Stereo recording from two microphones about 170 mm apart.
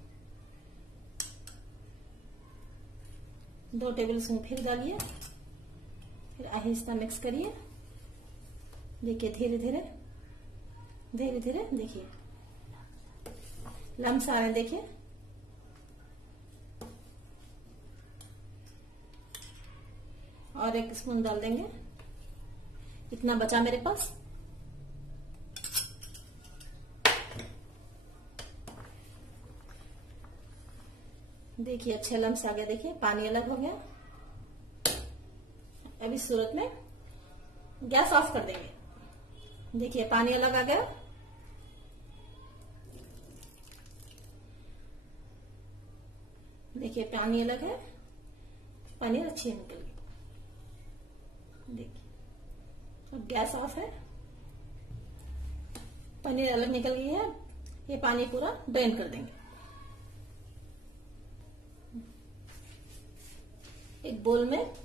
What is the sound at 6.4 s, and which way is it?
A woman's voice, 50° right (ahead or behind).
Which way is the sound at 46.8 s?
45° right (ahead or behind).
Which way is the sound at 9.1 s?
50° right (ahead or behind).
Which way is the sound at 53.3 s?
40° right (ahead or behind).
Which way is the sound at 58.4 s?
30° right (ahead or behind).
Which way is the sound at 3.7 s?
40° right (ahead or behind).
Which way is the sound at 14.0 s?
50° right (ahead or behind).